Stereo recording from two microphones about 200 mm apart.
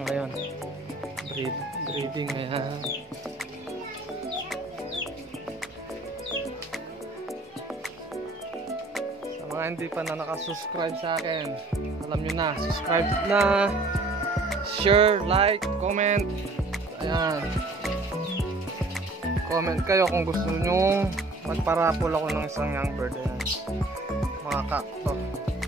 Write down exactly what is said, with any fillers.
Ngayon, breed, breeding na yan. Sa mga hindi pa na nakasubscribe sa akin, alam nyo na, subscribe na, share, like, comment. Ayan, comment kayo kung gusto nyo magparapol ako ng isang young bird. Ayan, mga kakto.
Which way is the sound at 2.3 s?
25° right (ahead or behind).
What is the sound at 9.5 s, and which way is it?
Music, 15° right (ahead or behind).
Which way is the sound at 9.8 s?
5° right (ahead or behind).